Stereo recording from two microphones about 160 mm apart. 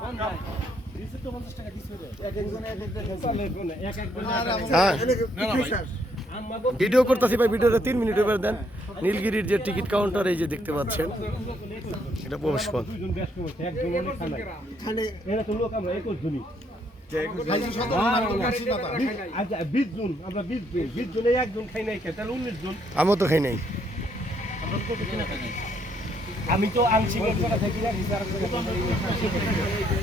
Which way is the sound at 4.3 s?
35° left (ahead or behind).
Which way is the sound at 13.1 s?
45° left (ahead or behind).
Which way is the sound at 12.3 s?
Centre (ahead or behind).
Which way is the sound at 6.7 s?
5° right (ahead or behind).